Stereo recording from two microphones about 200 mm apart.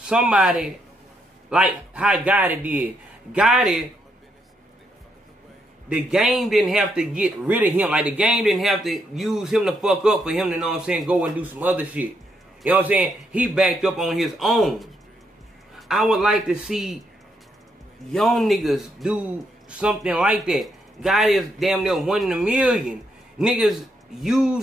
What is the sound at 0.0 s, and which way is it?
Speech, 5° right (ahead or behind).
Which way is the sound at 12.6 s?
5° right (ahead or behind).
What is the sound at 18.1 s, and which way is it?
Speech, centre (ahead or behind).